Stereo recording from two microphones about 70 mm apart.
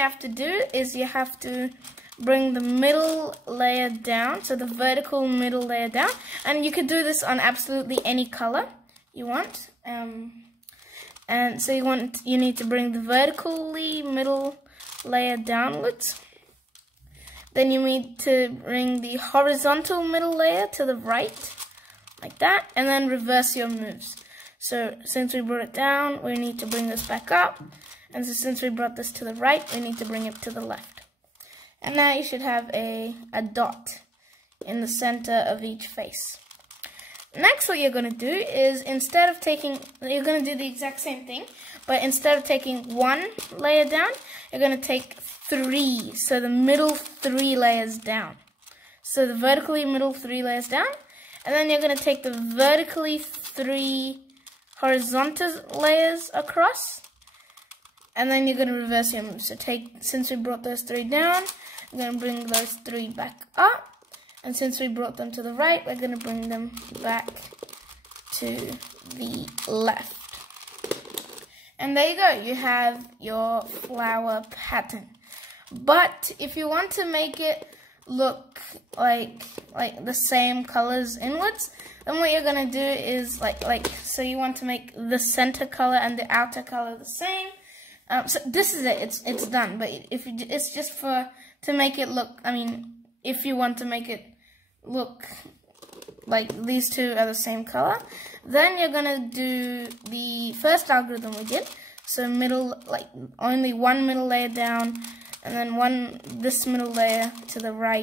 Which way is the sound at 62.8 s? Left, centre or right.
Right.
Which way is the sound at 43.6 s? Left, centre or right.
Centre.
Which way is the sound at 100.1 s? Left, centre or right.
Right.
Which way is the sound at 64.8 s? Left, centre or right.
Right.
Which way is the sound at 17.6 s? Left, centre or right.
Right.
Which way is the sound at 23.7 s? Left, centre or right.
Right.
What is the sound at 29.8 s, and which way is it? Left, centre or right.
Speech, right.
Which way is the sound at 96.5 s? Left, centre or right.
Right.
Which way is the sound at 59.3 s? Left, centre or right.
Right.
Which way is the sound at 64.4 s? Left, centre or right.
Right.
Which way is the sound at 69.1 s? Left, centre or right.
Right.